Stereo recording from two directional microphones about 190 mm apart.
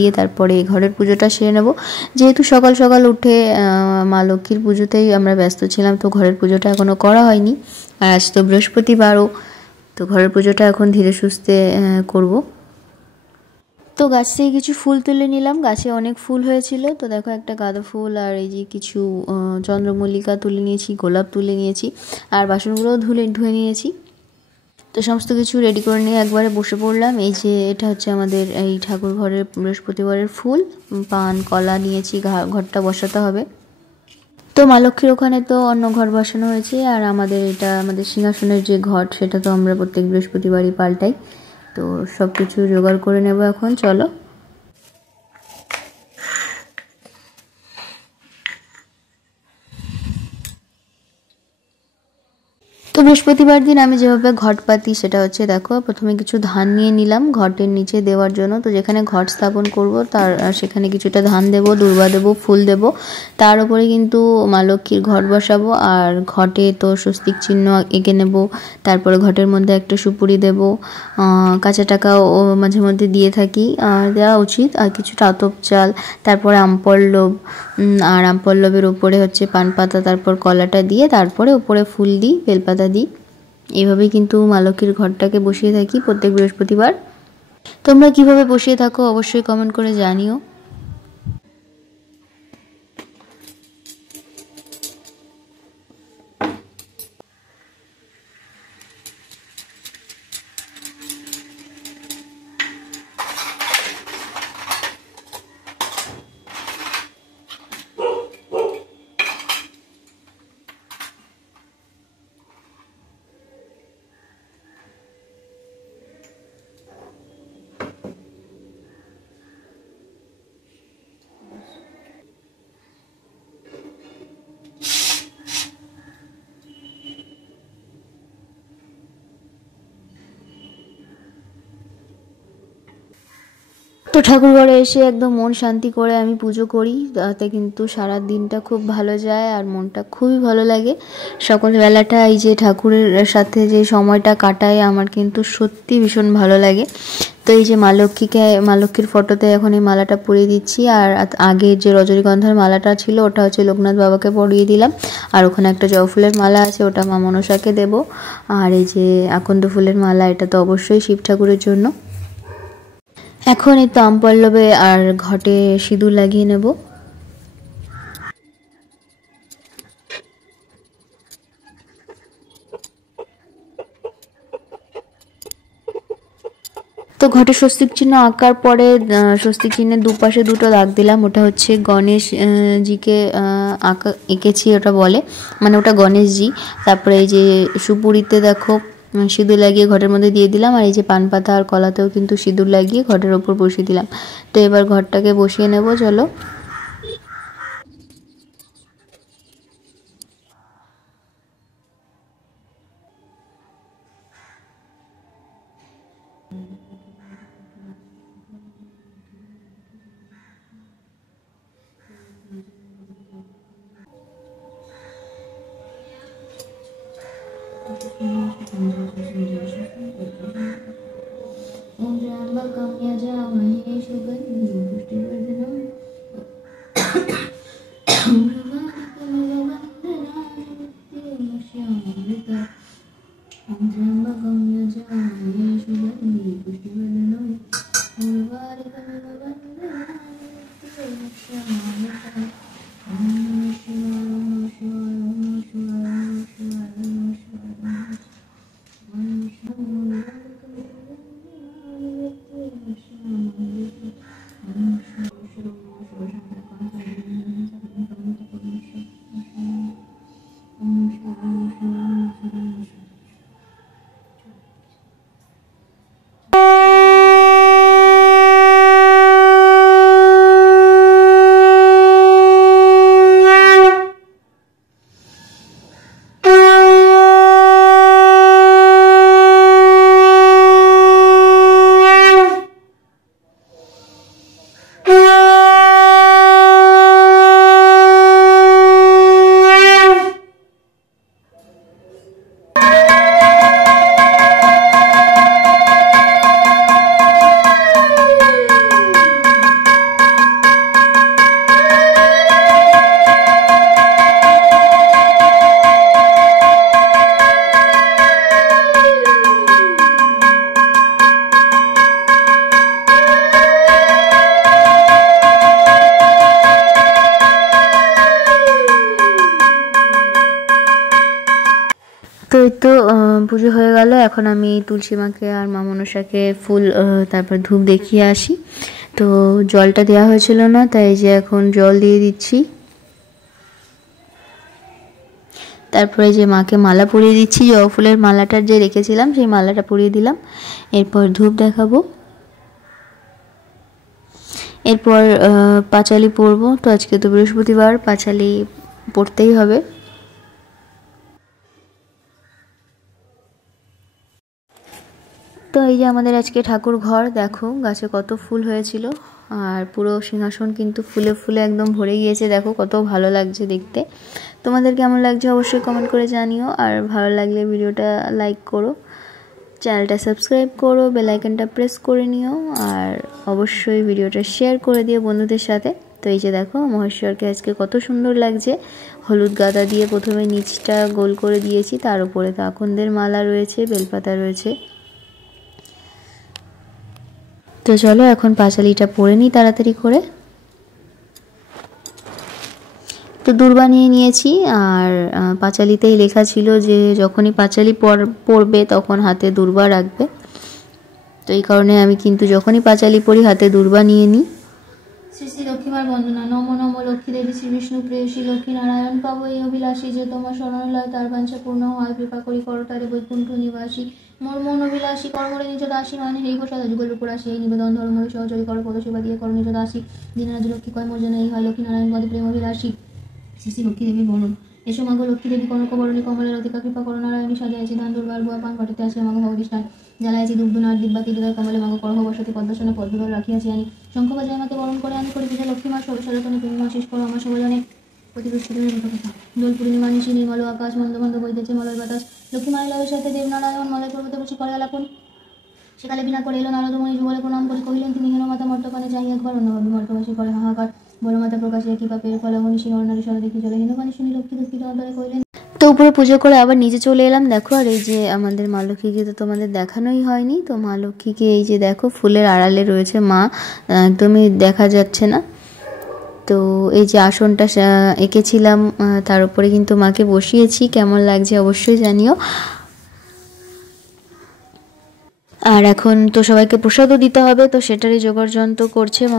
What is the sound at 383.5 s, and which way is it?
Speech, 10° left (ahead or behind).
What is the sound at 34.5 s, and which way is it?
Speech, 30° left (ahead or behind).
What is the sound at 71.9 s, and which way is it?
Speech, 15° left (ahead or behind).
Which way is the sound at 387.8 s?
25° left (ahead or behind).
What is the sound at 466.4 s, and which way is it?
Speech, 15° left (ahead or behind).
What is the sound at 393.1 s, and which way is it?
Speech, 25° left (ahead or behind).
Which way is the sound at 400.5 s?
5° left (ahead or behind).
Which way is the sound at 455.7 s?
20° left (ahead or behind).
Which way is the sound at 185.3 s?
10° left (ahead or behind).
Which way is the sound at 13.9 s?
25° left (ahead or behind).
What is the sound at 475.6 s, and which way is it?
Speech, 30° left (ahead or behind).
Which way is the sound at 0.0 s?
20° left (ahead or behind).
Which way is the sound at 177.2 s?
25° left (ahead or behind).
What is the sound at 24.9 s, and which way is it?
Speech, 20° left (ahead or behind).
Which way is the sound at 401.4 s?
20° left (ahead or behind).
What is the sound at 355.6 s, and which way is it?
A woman's voice, 25° left (ahead or behind).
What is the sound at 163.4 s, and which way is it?
A woman's voice, 25° left (ahead or behind).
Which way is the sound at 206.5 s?
Centre (ahead or behind).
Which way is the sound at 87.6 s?
25° left (ahead or behind).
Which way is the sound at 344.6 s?
25° left (ahead or behind).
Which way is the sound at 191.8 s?
20° left (ahead or behind).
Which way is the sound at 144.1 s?
15° left (ahead or behind).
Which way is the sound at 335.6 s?
20° left (ahead or behind).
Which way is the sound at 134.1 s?
30° left (ahead or behind).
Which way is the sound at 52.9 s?
25° left (ahead or behind).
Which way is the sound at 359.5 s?
5° left (ahead or behind).